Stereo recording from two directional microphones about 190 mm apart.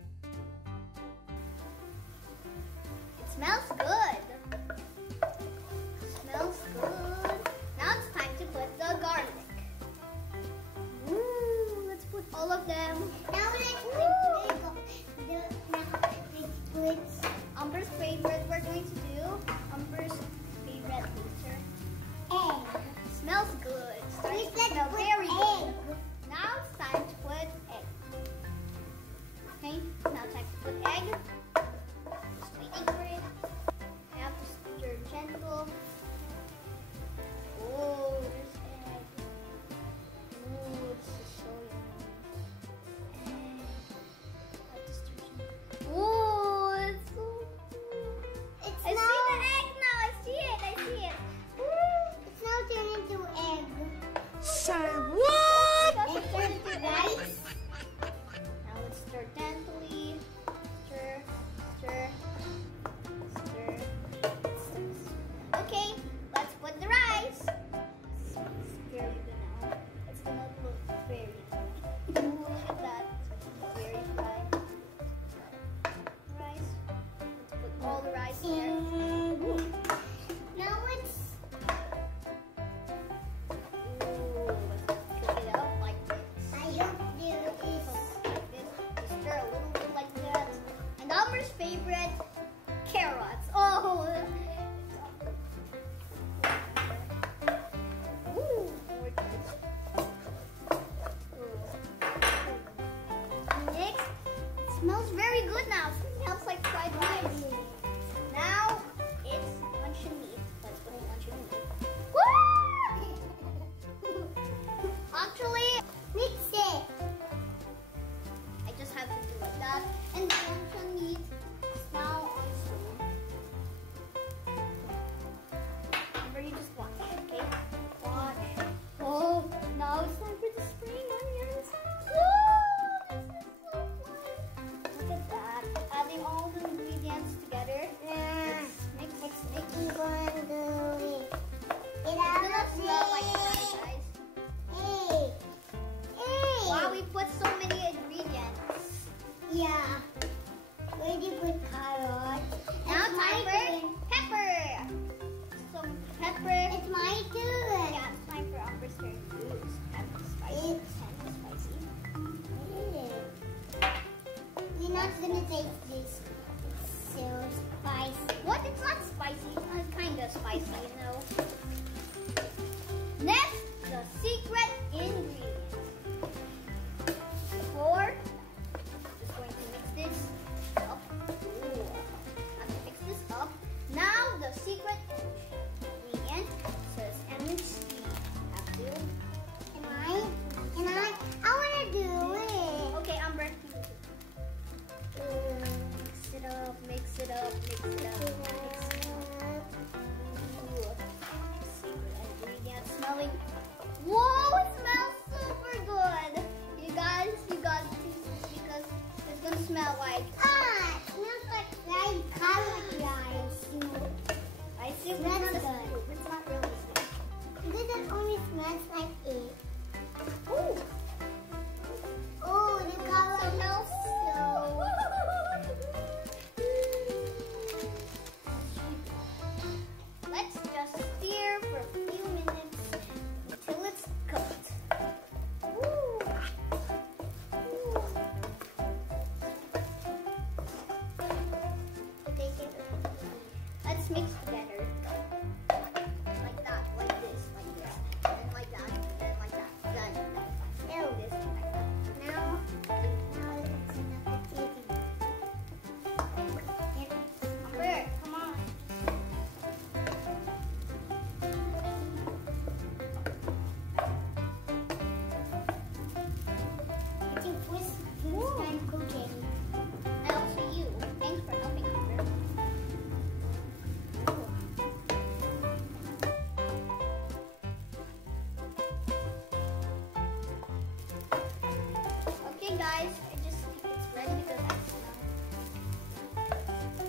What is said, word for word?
It smells good. It smells good. Now it's time to put the garlic. Ooh, let's put all of them. Now let's put the, now let's put Amber's favorite. We're going to do Amber's favorite later. Egg. It smells good. It starts to smell very good. Now it's time to put egg. Okay, now time to put egg. Just waiting for it. You have to stir gentle. Oh, there's egg. Oh, this is so yummy. Egg. I have to stir gentle. Oh, it's so cool. It's I now, see the egg now. I see it. I see it. Ooh, it's now turned into egg. Say what? It's turned into rice. Now let's stir gently. Stir, stir, stir, stir. Okay, let's put the rice. It's very good now. It's gonna look very good. Ooh, look at that. It's very fine. Rice. Let's put all the rice there. Ooh. Now it's. Ooh, let's cook it up like this. I hope there is. Like this. Just stir a little bit like that. And Amber's favorite, carrots. Oh. Ooh, more good. Ooh. Next, it smells very good now. It smells like fried rice. Now it's luncheon meat. Let's put the luncheon meat. Woo! Actually, mix it. I just have to do like that. And the luncheon meat is now on stove. Amber, you just watch, okay? Watch. Oh, now it's time for the spring onions. Woo! This is so fun. Look at that. Adding all the ingredients together. Yeah. Mix, mix, mix. I'm going to do it. It doesn't smell like rice, guys. Hey. Hey. Wow, we put so many ingredients. Yeah. Where do you put carrots? Now it's time for pepper. Some pepper. It's my turn. Yeah, it's time for Amber's turn. Ooh, it's kind of spicy. It's kind of spicy. We're not gonna taste this. It's so spicy. What? It's not spicy. It's not kind of spicy, you know. Next, the secret ingredient. Four. Just going to mix this up. Ooh. I'm gonna mix this up. Now the secret ingredient says M and C. Have to. Can I? Can I? I wanna do it. Okay, Amber. Uh, mix it up. Mix it up. Mix it up. Mix it up. Ooh. Secret ingredient smelling. Whoa! It smells super good. You guys, you guys taste this because it's gonna smell like. Ah! It smells like fried carrot rice. I see. It's not good. It's not really sweet. This only smells like it. Ooh. Oh, the color smells so. Let's just stir for a few minutes until it's cooked. Ooh. Ooh. Take it. Let's mix together. Like that, like this, like this, and like that, and then like that, and then like that. And this, like that. Now, now it's enough for taking. Where? Come on. Time cooking. And also you. Thanks for helping, Amber. Okay, guys. I just think it's ready because I smell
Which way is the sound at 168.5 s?
5° right (ahead or behind).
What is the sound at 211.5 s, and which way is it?
Children playing, 20° left (ahead or behind).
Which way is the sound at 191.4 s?
10° left (ahead or behind).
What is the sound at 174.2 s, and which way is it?
Music, 5° right (ahead or behind).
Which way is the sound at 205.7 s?
Centre (ahead or behind).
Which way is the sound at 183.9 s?
10° right (ahead or behind).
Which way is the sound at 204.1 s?
5° right (ahead or behind).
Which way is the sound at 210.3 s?
20° left (ahead or behind).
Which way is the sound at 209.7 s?
5° right (ahead or behind).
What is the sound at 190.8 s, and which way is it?
Music, 15° left (ahead or behind).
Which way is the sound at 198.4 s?
5° right (ahead or behind).